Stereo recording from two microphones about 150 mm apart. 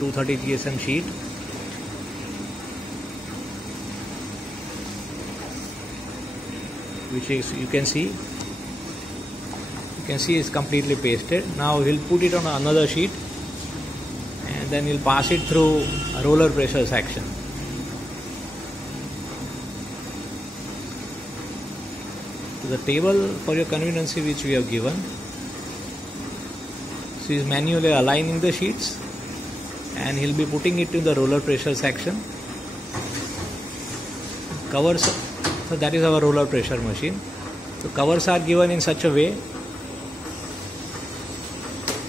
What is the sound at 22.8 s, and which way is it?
Speech, 10° left (ahead or behind).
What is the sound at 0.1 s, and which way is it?
Speech, 5° left (ahead or behind).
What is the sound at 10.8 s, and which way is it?
Speech, 20° left (ahead or behind).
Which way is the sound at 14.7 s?
5° left (ahead or behind).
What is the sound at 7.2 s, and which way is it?
Speech, 10° left (ahead or behind).